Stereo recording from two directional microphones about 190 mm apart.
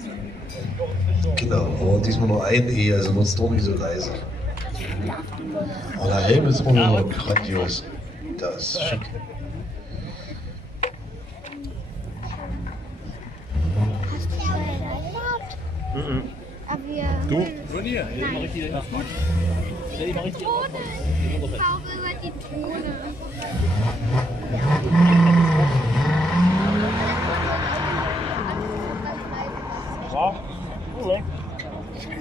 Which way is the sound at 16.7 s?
45° right (ahead or behind).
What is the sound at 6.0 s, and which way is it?
A man's voice, centre (ahead or behind).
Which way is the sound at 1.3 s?
5° left (ahead or behind).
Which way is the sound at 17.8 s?
60° left (ahead or behind).